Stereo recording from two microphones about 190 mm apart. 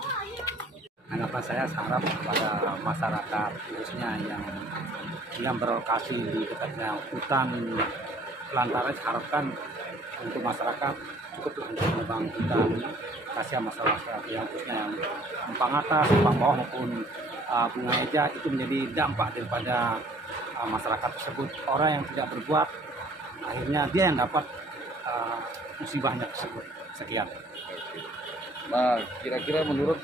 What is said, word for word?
Harapan saya harap pada masyarakat khususnya yang yang berlokasi di dekatnya hutan Lantaran, harapkan untuk masyarakat cukup untuk mengembang hutan, kasihan masyarakat yang khususnya yang Empang atas, Empang bawah maupun uh, Bunga Eja itu menjadi dampak daripada uh, masyarakat tersebut. Orang yang tidak berbuat akhirnya dia yang dapat uh, musibahnya tersebut. Sekian. Nah, kira-kira menurut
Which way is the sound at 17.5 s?
15° right (ahead or behind).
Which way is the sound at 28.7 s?
5° left (ahead or behind).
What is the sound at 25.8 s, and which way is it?
A man's voice, 15° right (ahead or behind).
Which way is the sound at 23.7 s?
20° right (ahead or behind).